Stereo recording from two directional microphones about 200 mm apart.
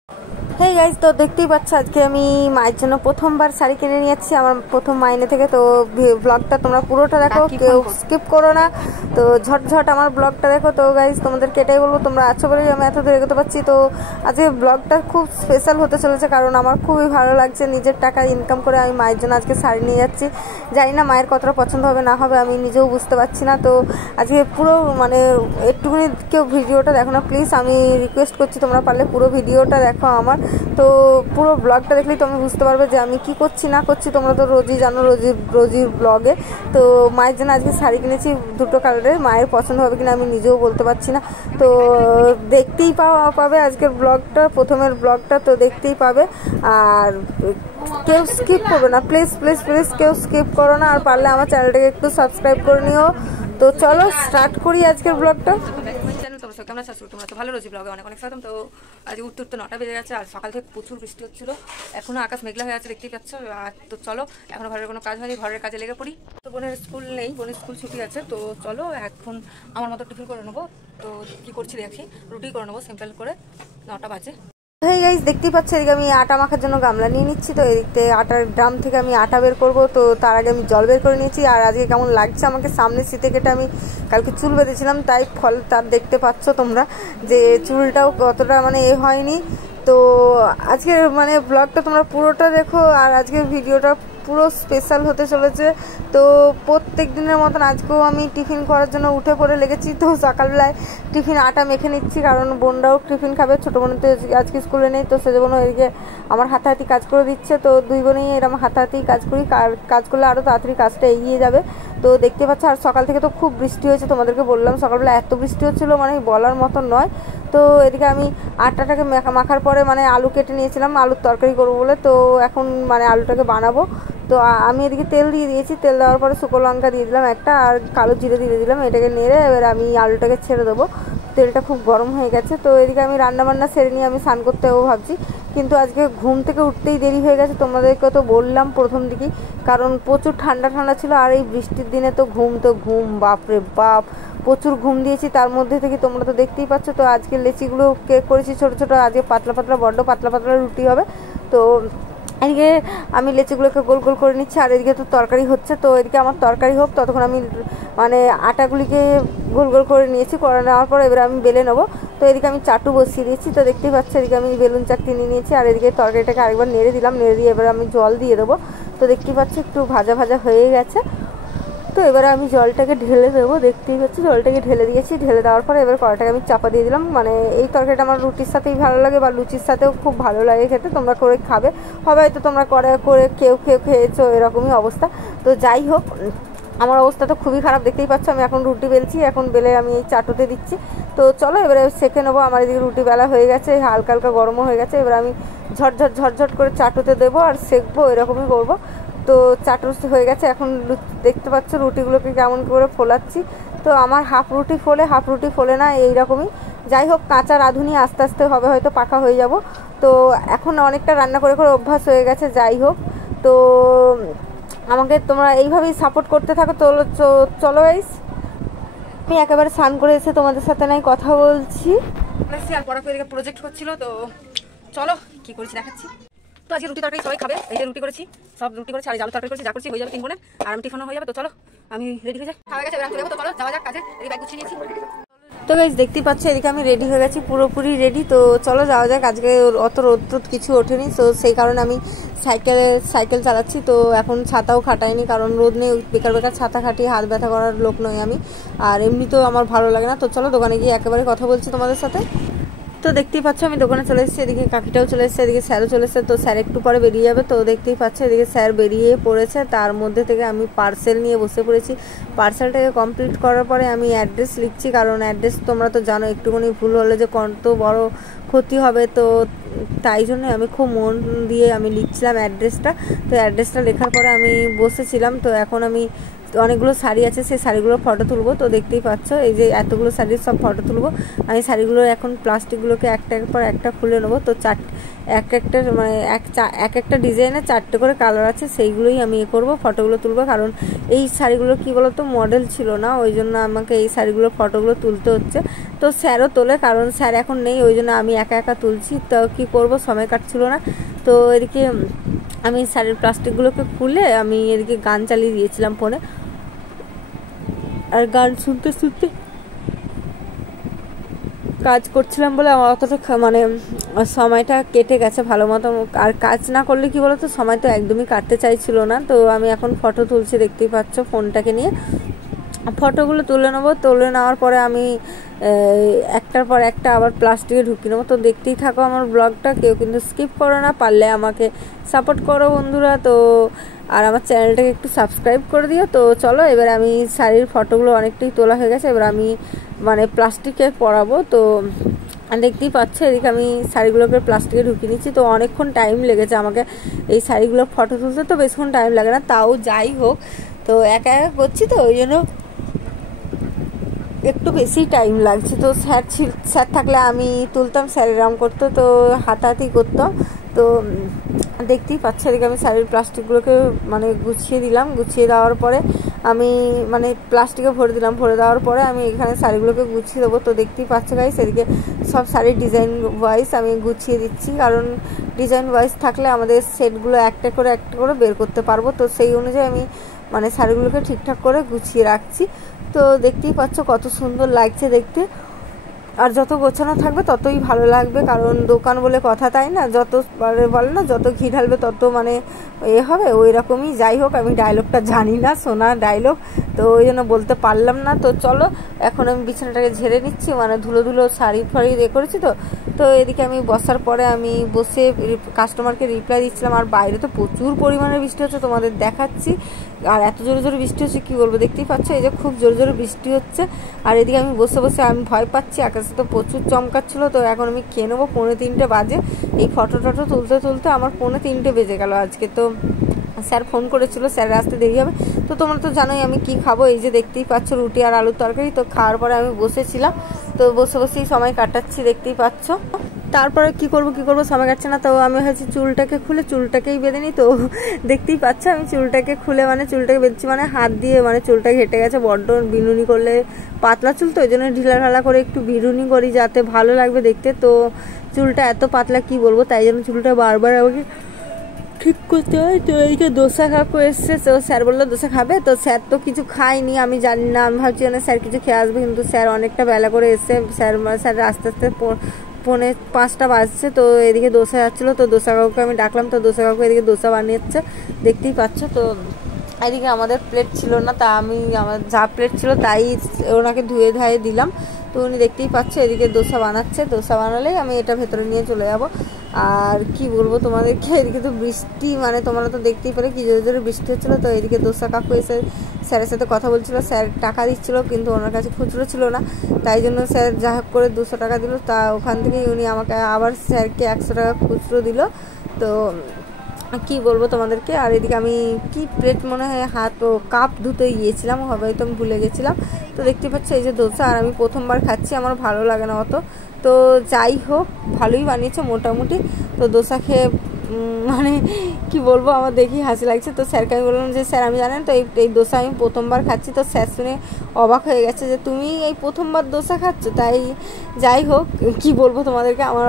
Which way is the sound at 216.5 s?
10° left (ahead or behind).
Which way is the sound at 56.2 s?
5° left (ahead or behind).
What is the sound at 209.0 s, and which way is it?
A woman's voice, 25° left (ahead or behind).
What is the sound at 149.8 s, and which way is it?
A woman's voice, 15° left (ahead or behind).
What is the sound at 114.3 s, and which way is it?
Speech, 10° left (ahead or behind).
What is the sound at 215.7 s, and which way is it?
A woman's voice, 25° left (ahead or behind).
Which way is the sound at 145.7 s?
20° left (ahead or behind).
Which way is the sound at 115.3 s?
20° left (ahead or behind).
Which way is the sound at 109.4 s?
25° left (ahead or behind).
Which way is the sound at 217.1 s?
25° left (ahead or behind).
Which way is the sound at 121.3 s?
10° left (ahead or behind).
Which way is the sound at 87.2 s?
10° left (ahead or behind).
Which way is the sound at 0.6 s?
25° left (ahead or behind).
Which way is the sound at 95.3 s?
10° left (ahead or behind).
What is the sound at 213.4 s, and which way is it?
Speech, 25° left (ahead or behind).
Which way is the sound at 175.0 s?
10° left (ahead or behind).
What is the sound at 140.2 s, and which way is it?
A woman's voice, 20° left (ahead or behind).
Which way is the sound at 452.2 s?
25° left (ahead or behind).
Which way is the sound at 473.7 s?
25° left (ahead or behind).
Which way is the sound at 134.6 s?
20° left (ahead or behind).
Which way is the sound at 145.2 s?
5° left (ahead or behind).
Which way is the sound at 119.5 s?
10° left (ahead or behind).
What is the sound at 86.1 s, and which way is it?
Speech, 25° left (ahead or behind).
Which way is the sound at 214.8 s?
15° left (ahead or behind).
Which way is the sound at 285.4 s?
20° left (ahead or behind).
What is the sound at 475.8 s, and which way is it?
A woman's voice, 20° left (ahead or behind).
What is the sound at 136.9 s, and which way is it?
A woman's voice, 10° left (ahead or behind).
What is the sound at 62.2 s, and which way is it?
Speech, 5° left (ahead or behind).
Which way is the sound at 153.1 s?
20° left (ahead or behind).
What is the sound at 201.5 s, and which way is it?
A woman's voice, 10° left (ahead or behind).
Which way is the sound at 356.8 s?
20° left (ahead or behind).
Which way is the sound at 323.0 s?
25° left (ahead or behind).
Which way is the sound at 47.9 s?
25° left (ahead or behind).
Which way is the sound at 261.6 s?
20° left (ahead or behind).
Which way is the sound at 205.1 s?
20° left (ahead or behind).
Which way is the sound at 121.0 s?
20° left (ahead or behind).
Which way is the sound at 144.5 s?
20° left (ahead or behind).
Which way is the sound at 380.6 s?
20° left (ahead or behind).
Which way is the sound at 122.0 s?
25° left (ahead or behind).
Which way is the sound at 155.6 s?
25° left (ahead or behind).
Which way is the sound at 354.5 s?
30° left (ahead or behind).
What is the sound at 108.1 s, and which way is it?
Speech, 10° left (ahead or behind).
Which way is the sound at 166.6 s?
15° left (ahead or behind).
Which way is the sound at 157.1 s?
20° left (ahead or behind).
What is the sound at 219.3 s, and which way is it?
A woman's voice, 30° left (ahead or behind).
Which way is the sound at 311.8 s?
20° left (ahead or behind).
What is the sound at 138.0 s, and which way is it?
Speech, 20° left (ahead or behind).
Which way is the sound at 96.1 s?
20° left (ahead or behind).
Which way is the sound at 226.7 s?
15° right (ahead or behind).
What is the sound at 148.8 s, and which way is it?
Speech, 5° left (ahead or behind).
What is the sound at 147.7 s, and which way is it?
Speech, 20° left (ahead or behind).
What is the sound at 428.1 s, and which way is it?
A woman's voice, 20° left (ahead or behind).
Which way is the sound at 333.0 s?
25° left (ahead or behind).